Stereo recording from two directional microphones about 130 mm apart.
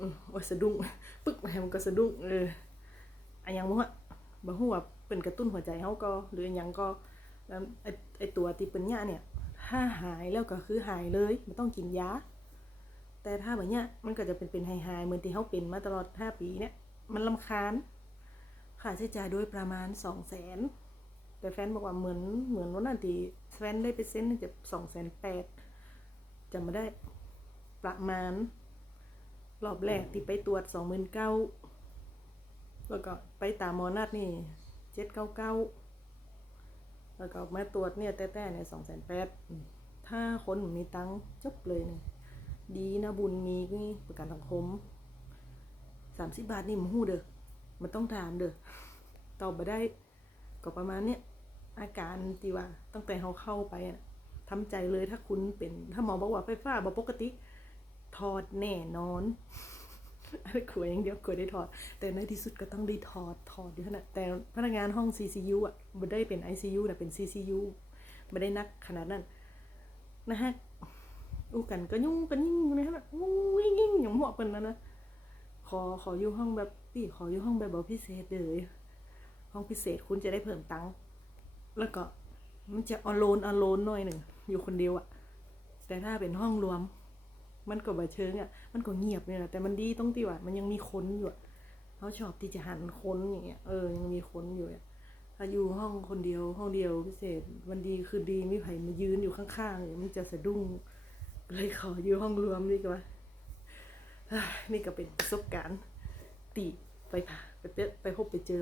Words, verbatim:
ว่าสะดุ้งปึ๊กไปมันก็สะดุ้งเอออันยังบ่ฮะบ่ฮู้ว่าเป็นกระตุ้นหัวใจเฮาก็หรืออันยังก็แล้วไอ้ไอ้ตัวที่เป็นยาเนี่ยถ้าหายแล้วก็คือหายเลยไม่ต้องกินยาแต่ถ้าแบบเนี้ยมันก็จะเป็นเป็นหายๆเหมือนที่เฮาเป็นมาตลอดห้าปีเนี่ยมันรำคาญค่าใช้จ่ายโดยประมาณ สองแสน แต่แฟนบอกว่าเหมือนเหมือนวันนั้นที่แฟนได้ไปเซ็นจะ สองแสนแปดหมื่น จำไม่ได้ประมาณรอบแรกที่ไปตรวจ สองหมื่นเก้าพัน แล้วก็ไปตามหมอนัดนี่เจ็ดร้อยเก้าสิบเก้าแล้วก็มาตรวจเนี่ยแต้ๆเนี่ย สองแสนแปดหมื่น ถ้าคนมีตังค์จบเลยเนี่ยดีนะบุญมีนี่ประกันสังคมสามสิบบาทนี่มันหู้เด้อมันต้องถามเด้อตอบมาได้ก็ประมาณเนี้ยอาการที่ว่าตั้งแต่เขาเข้าไปอ่ะทำใจเลยถ้าคุณเป็นถ้าหมอบอกว่าไฟฟ้าบ่ปกติถอดแน่นอนไม่ขวยอย่างเดียวขวยได้ถอดแต่ในที่สุดก็ต้องได้ถอดถอดอยู่ขนาดแต่พนักงานห้อง ซี ซี ยู อ่ะไม่ได้เป็น ไอ ซี ยู แต่เป็น ซี ซี ยู ไม่ได้นักขนาดนั้นนะฮะอู้กันก็ยุ่งกันยิ่งเลยครับงูยิ่งยิ่งอย่างเหมาะเป็นนะนะขอขออยู่ห้องแบบพี่ขออยู่ห้องแบบพิเศษเลยห้องพิเศษคุณจะได้เพิ่มตังค์แล้วก็มันจะอโลนอโลนหน่อยหนึ่งอยู่คนเดียวอ่ะแต่ถ้าเป็นห้องรวมมันก็แบบเชิงอ่ะมันก็เงียบเนี่ยแต่มันดีตรงที่ว่ามันยังมีคนอยู่อ่ะเขาชอบที่จะหันคนอย่างเงี้ยเออยังมีคนอยู่อ่ะถ้าอยู่ห้องคนเดียวห้องเดียวพิเศษวันดีคือดีไม่ไผ่มายืนอยู่ข้างๆเนี่ยมันจะสะดุ้งเลยขออยู่ห้องรวมดีกว่านี่ก็เป็นประสบการณ์ตีไปผ่าไปเจอไปพบไปเจอ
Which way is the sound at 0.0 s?
20° left (ahead or behind).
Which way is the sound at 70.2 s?
10° left (ahead or behind).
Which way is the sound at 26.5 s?
15° left (ahead or behind).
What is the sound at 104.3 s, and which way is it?
Speech, 15° left (ahead or behind).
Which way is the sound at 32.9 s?
15° left (ahead or behind).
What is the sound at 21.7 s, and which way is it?
Speech, 15° left (ahead or behind).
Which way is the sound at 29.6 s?
15° left (ahead or behind).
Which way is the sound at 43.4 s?
15° left (ahead or behind).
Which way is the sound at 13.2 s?
15° left (ahead or behind).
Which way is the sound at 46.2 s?
15° left (ahead or behind).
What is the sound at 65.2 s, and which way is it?
Speech, 20° left (ahead or behind).